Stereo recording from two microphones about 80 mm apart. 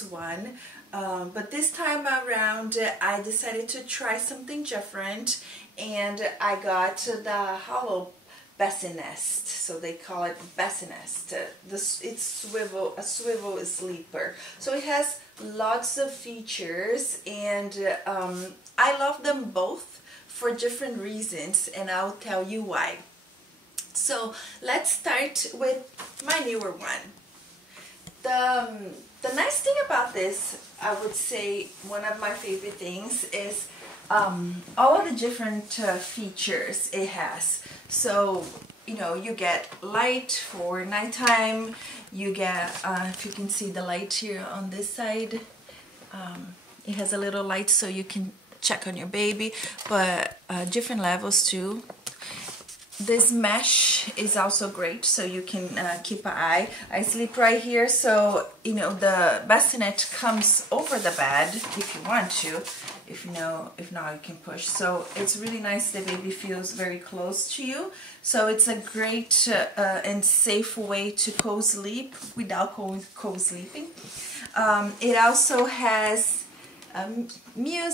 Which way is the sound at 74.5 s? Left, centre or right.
Centre.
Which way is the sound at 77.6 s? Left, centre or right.
Centre.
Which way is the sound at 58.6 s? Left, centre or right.
Centre.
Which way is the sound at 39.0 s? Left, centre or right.
Centre.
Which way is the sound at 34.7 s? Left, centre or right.
Centre.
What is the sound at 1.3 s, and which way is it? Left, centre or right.
A woman's voice, right.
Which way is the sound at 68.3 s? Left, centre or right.
Centre.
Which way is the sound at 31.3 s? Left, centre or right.
Centre.